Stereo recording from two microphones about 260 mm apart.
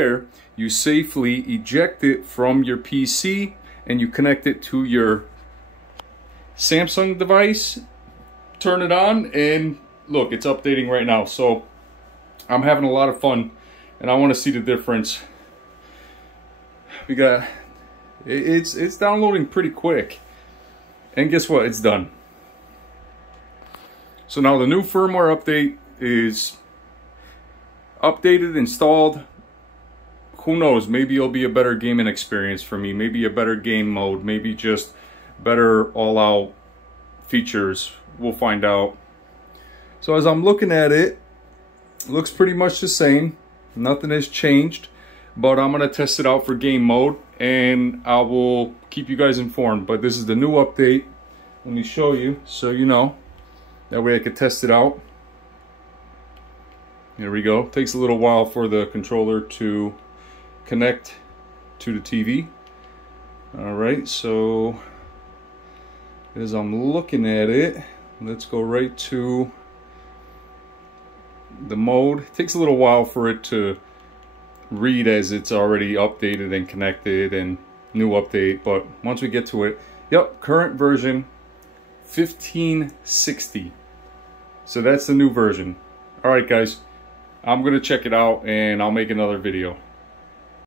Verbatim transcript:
There, you safely eject it from your P C and you connect it to your Samsung device, turn it on, and look, it's updating right now. So I'm having a lot of fun and I want to see the difference. We got it's it's downloading pretty quick, and guess what, it's done. So now the new firmware update is updated, installed. Who knows, maybe it'll be a better gaming experience for me, maybe a better game mode, maybe just better all-out features. We'll find out. So as I'm looking at it, it looks pretty much the same. Nothing has changed, but I'm gonna test it out for game mode and I will keep you guys informed. But this is the new update. Let me show you so you know. That way I could test it out. There we go. Takes a little while for the controller to connect to the T V. All right, so as I'm looking at it, let's go right to the mode. It takes a little while for it to read as it's already updated and connected and new update, but once we get to it, yep, current version fifteen sixty. So that's the new version. All right, guys, I'm gonna check it out and I'll make another video.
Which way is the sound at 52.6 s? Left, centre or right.
Centre.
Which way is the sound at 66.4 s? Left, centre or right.
Centre.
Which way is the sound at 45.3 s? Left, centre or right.
Centre.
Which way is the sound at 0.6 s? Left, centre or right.
Centre.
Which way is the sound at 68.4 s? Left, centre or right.
Centre.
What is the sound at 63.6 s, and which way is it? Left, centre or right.
Speech, centre.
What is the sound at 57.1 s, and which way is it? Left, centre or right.
Speech, centre.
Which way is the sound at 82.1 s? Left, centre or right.
Centre.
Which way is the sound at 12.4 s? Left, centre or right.
Centre.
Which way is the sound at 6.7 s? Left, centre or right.
Centre.